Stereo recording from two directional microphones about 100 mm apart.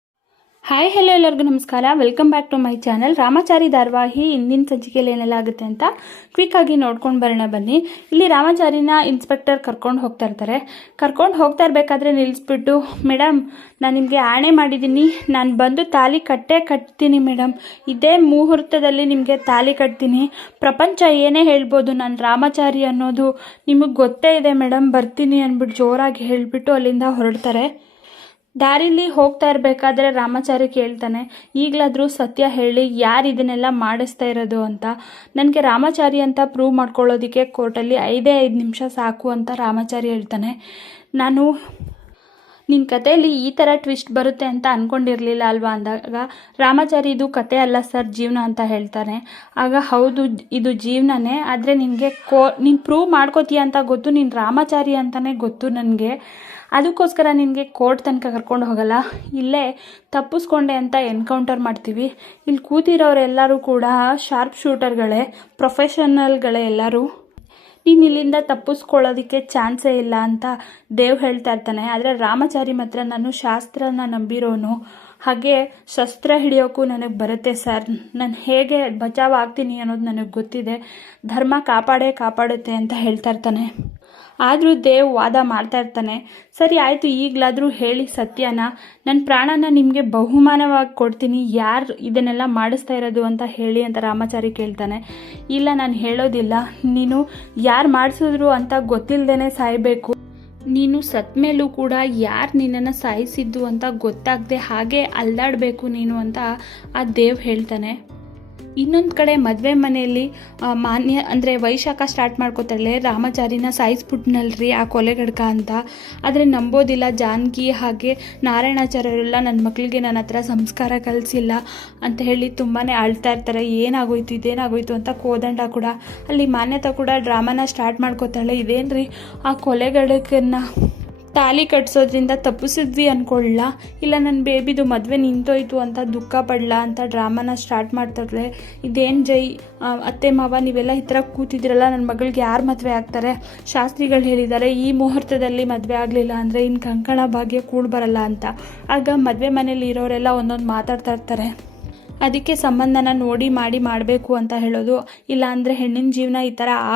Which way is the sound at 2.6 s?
30° left (ahead or behind).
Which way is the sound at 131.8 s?
25° left (ahead or behind).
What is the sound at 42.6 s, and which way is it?
A woman's voice, 35° left (ahead or behind).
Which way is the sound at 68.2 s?
15° left (ahead or behind).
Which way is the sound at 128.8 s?
10° left (ahead or behind).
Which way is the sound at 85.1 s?
30° left (ahead or behind).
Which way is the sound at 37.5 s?
Centre (ahead or behind).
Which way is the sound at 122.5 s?
30° left (ahead or behind).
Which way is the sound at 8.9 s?
30° left (ahead or behind).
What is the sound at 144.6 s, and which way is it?
A woman's voice, 10° left (ahead or behind).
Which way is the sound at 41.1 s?
15° left (ahead or behind).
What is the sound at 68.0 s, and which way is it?
A woman's voice, 30° left (ahead or behind).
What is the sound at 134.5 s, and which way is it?
A woman's voice, 5° left (ahead or behind).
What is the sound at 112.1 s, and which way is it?
A woman's voice, 35° left (ahead or behind).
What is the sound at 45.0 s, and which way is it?
Speech, 10° left (ahead or behind).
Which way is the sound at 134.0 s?
30° left (ahead or behind).